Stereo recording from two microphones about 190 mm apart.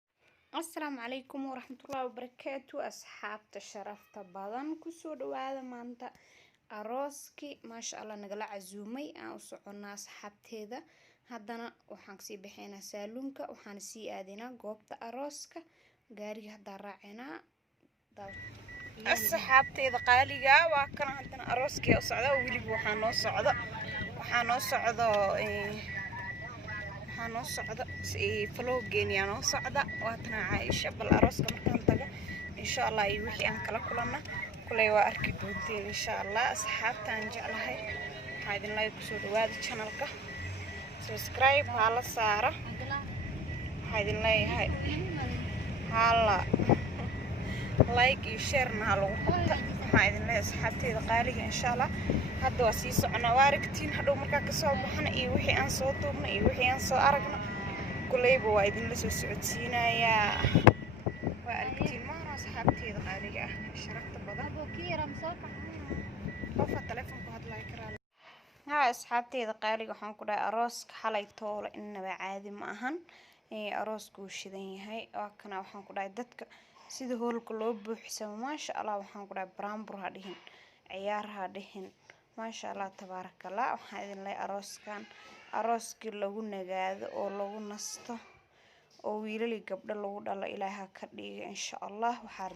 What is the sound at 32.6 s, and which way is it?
Speech, 5° right (ahead or behind).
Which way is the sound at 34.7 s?
Centre (ahead or behind).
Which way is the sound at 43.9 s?
5° left (ahead or behind).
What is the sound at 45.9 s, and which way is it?
Speech, centre (ahead or behind).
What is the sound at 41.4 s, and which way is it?
Speech, centre (ahead or behind).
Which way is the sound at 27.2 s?
5° right (ahead or behind).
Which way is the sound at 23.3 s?
5° right (ahead or behind).